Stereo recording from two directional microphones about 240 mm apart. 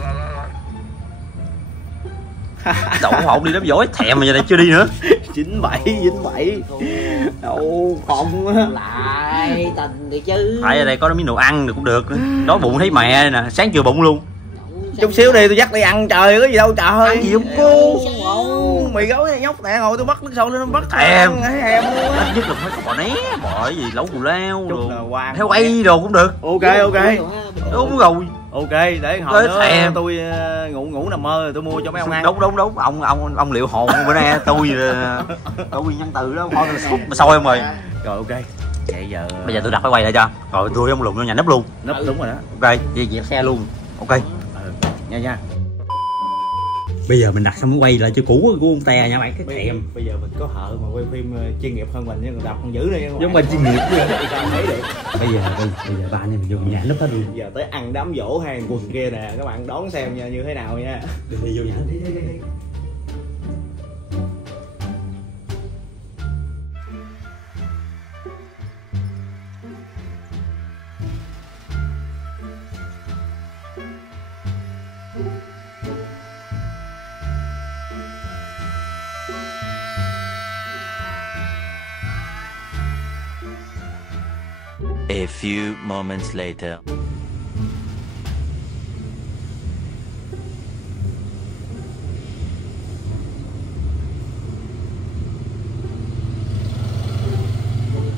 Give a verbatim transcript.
Đậu hộp đi đám giỏi thèm mà giờ này chưa đi nữa. chín bảy chín bảy đâu không lại tình được chứ. Phải ở đây có miếng đồ ăn được cũng được. Đói bụng thấy mẹ nè, sáng chưa bụng luôn. Chút xíu đi tôi dắt đi ăn trời, có gì đâu trời. Ăn gì không cô? Mì gói nhóc nè, ngồi tôi bắt nước sôi lên bắt thèm. Thèm luôn. Ít nhất là phải có bò né, bò cái gì lẩu cù lao rồi. Theo bay đồ cũng được. Ok ok. Đúng rồi. Ok, để hồi nữa thèm. Tôi ngủ ngủ nằm mơ rồi tôi mua cho mấy ông ăn. Đúng đúng đúng, ông ông ông liệu hồn bữa nay tôi tôi quyền nhân từ đó thôi xúc mà sôi không rồi. Rồi ok. Vậy giờ bây giờ tôi đặt cái quay lại cho. Rồi tôi ông lùn vô nhà nấp luôn. Nấp đúng rồi đó. Ok, vậy dẹp xe luôn. Ok. Nha nha. Bây giờ mình đặt xong cái quay lại cho cũ của ông Tè nha bạn, cái thèm. Bây giờ mình có hợ mà quay phim chuyên nghiệp hơn mình nhưng còn đọc còn dữ đây giống mình chuyên nghiệp nữa thấy được. Bây giờ bây, bây giờ ba anh em mình vô nhà núp hết luôn. Giờ tới ăn đám dỗ hàng quần kia nè, các bạn đón xem nha như thế nào nha. Đi, đi vô nhà đi đi đi. A few moments later.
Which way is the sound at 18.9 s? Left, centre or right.
Centre.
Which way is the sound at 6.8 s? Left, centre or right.
Centre.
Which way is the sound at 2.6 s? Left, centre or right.
Centre.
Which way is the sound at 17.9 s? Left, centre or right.
Left.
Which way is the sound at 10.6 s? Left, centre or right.
Centre.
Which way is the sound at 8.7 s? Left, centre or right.
Left.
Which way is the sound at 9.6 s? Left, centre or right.
Left.